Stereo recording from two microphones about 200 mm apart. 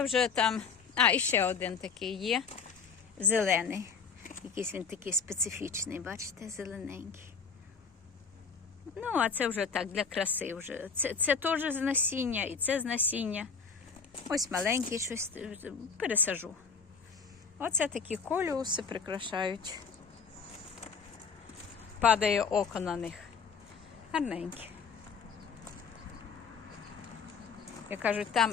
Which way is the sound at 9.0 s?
10° right (ahead or behind).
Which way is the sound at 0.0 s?
Centre (ahead or behind).